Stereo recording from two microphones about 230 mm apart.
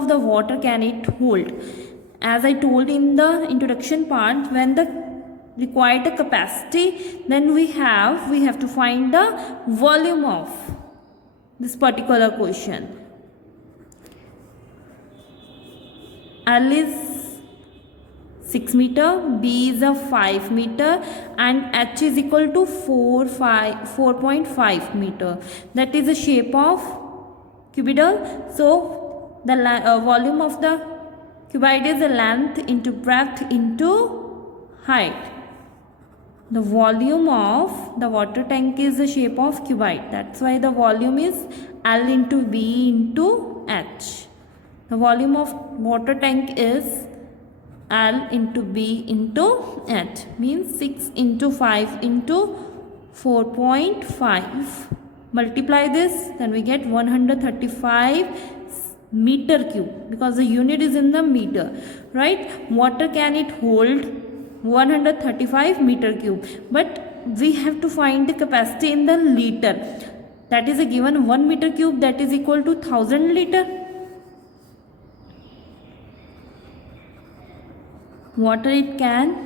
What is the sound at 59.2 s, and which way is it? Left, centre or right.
A woman's voice, left.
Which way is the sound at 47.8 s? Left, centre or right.
Left.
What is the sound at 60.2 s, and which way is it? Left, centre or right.
A woman's voice, left.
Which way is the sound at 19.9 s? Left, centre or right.
Left.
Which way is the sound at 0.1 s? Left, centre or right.
Left.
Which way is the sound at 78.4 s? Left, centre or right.
Left.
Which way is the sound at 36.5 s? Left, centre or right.
Left.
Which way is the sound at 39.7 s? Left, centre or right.
Left.